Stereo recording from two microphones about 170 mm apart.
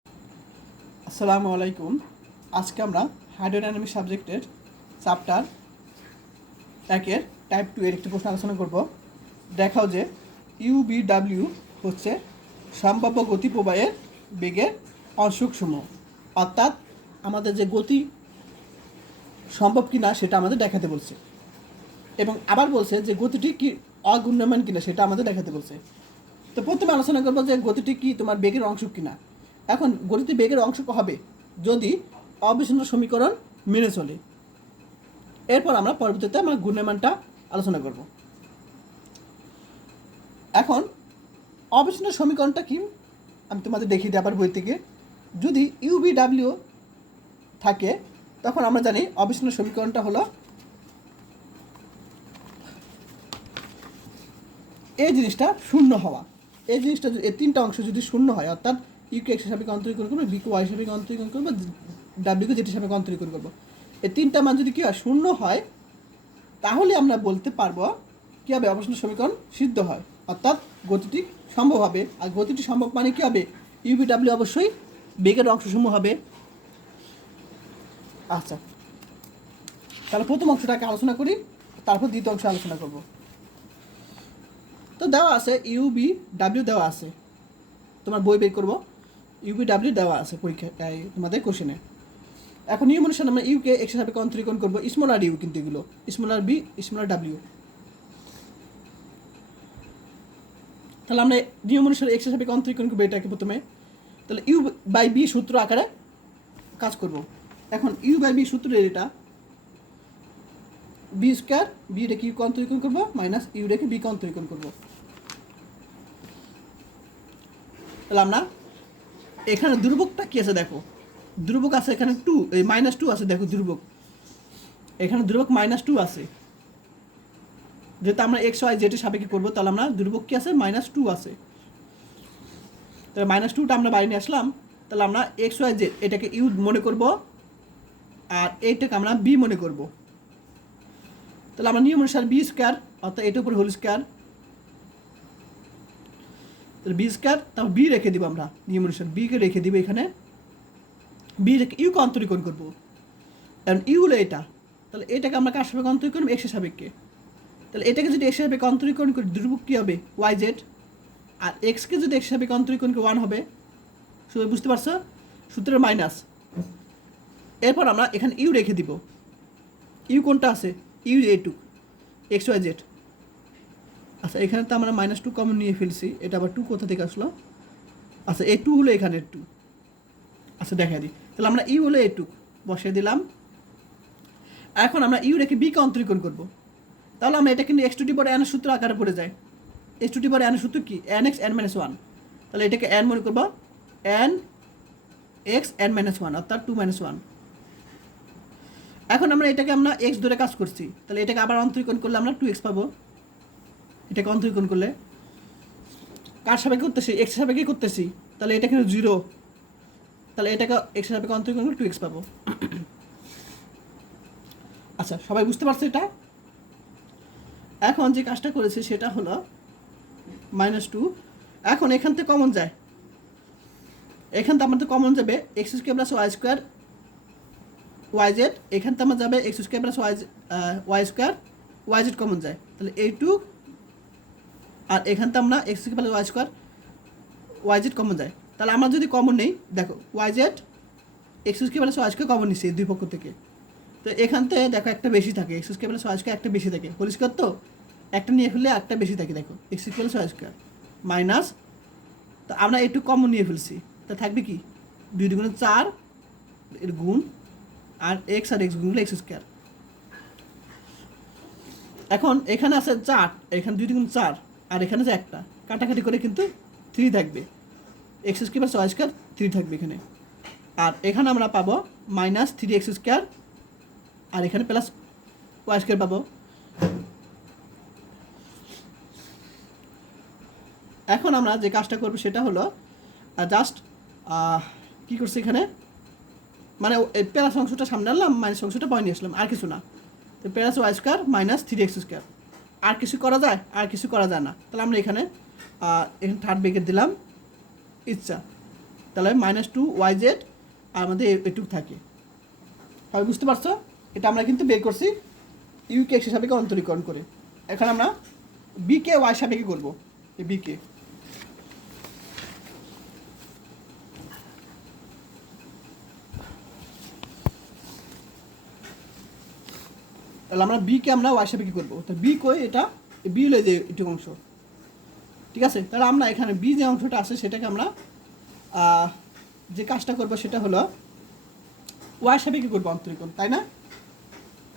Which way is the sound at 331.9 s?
35° right (ahead or behind).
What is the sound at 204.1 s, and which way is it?
Speech, 50° right (ahead or behind).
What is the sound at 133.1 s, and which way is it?
Speech, 40° right (ahead or behind).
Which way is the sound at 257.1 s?
45° right (ahead or behind).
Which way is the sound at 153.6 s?
40° right (ahead or behind).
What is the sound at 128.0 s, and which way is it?
Speech, 40° right (ahead or behind).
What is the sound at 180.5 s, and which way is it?
Speech, 45° right (ahead or behind).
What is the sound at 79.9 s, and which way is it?
Speech, 35° right (ahead or behind).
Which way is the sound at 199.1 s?
45° right (ahead or behind).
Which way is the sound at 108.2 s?
40° right (ahead or behind).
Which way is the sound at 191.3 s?
40° right (ahead or behind).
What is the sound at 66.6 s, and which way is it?
Speech, 30° right (ahead or behind).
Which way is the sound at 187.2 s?
45° right (ahead or behind).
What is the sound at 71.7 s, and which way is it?
Speech, 35° right (ahead or behind).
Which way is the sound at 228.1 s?
45° right (ahead or behind).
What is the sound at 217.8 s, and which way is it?
A woman's voice, 45° right (ahead or behind).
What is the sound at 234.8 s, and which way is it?
A woman's voice, 50° right (ahead or behind).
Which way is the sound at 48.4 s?
20° right (ahead or behind).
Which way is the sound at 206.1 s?
35° right (ahead or behind).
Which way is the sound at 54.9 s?
35° right (ahead or behind).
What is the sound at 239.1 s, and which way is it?
Speech, 45° right (ahead or behind).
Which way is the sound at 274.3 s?
45° right (ahead or behind).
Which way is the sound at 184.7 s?
45° right (ahead or behind).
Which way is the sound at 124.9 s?
35° right (ahead or behind).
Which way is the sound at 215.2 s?
40° right (ahead or behind).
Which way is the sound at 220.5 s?
45° right (ahead or behind).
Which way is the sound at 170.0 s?
45° right (ahead or behind).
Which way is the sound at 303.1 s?
35° right (ahead or behind).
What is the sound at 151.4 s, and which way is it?
A woman's voice, 40° right (ahead or behind).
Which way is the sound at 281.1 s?
40° right (ahead or behind).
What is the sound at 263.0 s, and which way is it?
Speech, 40° right (ahead or behind).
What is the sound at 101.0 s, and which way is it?
A woman's voice, 35° right (ahead or behind).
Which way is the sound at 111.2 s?
30° right (ahead or behind).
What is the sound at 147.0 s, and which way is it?
A woman's voice, 45° right (ahead or behind).